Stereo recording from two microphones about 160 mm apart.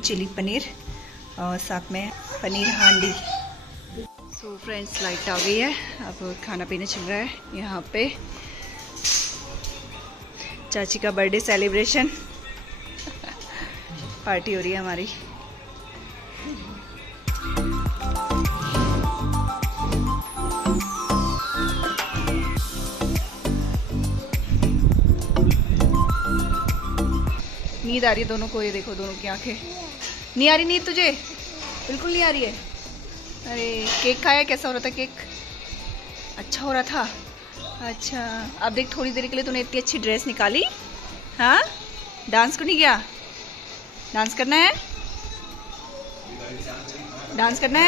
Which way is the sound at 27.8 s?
5° left (ahead or behind).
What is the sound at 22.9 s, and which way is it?
Music, centre (ahead or behind).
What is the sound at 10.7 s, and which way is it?
A woman's voice, 15° right (ahead or behind).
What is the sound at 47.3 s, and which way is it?
Speech, 20° left (ahead or behind).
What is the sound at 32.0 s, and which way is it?
Speech, 25° left (ahead or behind).